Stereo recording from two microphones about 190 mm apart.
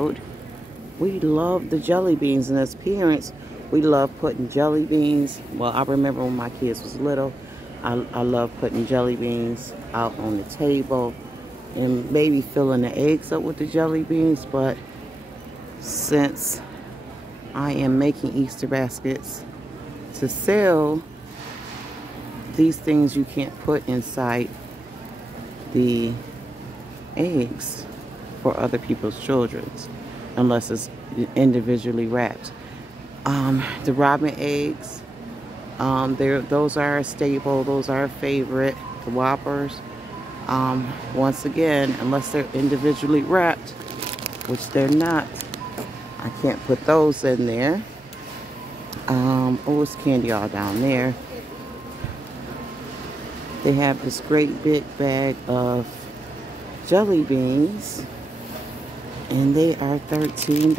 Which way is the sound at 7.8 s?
10° right (ahead or behind).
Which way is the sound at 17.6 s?
Centre (ahead or behind).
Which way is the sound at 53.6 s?
20° right (ahead or behind).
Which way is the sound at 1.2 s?
10° right (ahead or behind).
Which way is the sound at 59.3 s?
20° right (ahead or behind).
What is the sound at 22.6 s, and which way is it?
Speech, 5° right (ahead or behind).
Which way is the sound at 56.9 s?
15° right (ahead or behind).